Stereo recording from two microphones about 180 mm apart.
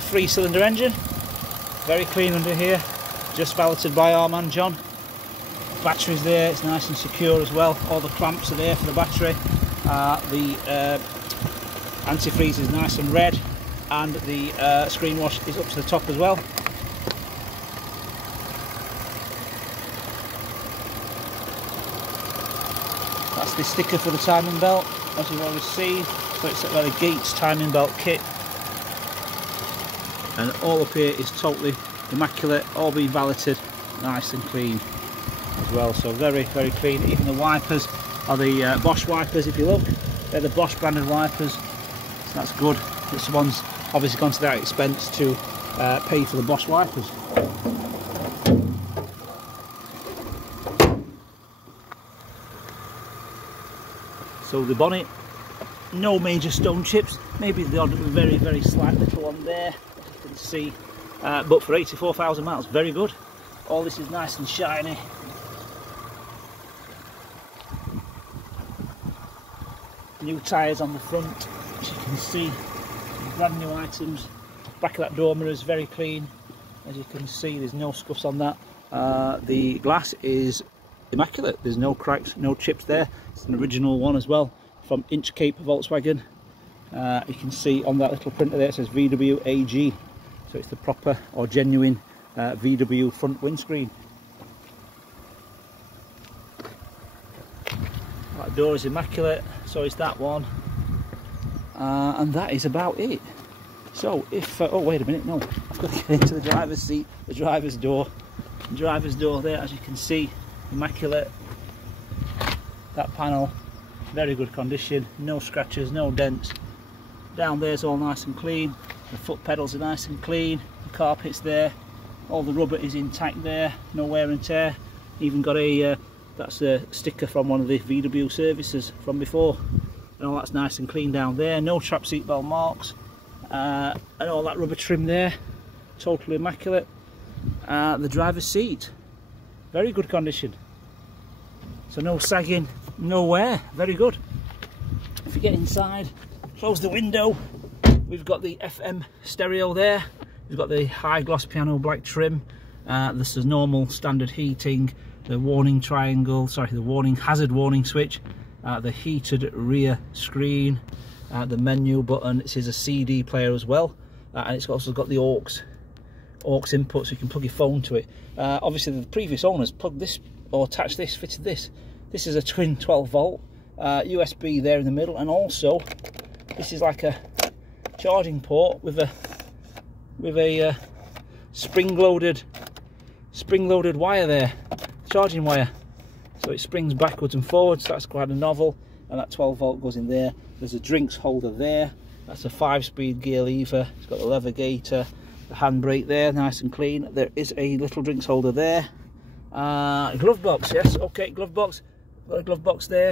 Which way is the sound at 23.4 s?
5° left (ahead or behind).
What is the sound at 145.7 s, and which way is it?
Speech, 50° left (ahead or behind).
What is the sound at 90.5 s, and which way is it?
Speech, 10° right (ahead or behind).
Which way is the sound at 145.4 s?
30° left (ahead or behind).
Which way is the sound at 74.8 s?
Centre (ahead or behind).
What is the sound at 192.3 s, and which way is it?
Speech, centre (ahead or behind).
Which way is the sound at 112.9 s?
Centre (ahead or behind).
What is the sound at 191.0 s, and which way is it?
Speech, 20° left (ahead or behind).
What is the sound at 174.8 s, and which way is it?
A man's voice, 10° left (ahead or behind).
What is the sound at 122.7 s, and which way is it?
Speech, 5° right (ahead or behind).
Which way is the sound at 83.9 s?
Centre (ahead or behind).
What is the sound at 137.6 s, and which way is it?
Speech, 15° right (ahead or behind).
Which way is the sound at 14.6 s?
5° left (ahead or behind).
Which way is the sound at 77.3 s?
10° left (ahead or behind).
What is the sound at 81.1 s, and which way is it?
Speech, 30° right (ahead or behind).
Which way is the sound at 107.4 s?
5° right (ahead or behind).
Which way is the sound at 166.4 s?
20° left (ahead or behind).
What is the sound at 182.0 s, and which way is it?
Speech, 5° left (ahead or behind).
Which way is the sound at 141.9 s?
15° right (ahead or behind).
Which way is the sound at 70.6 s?
10° left (ahead or behind).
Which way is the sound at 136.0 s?
Centre (ahead or behind).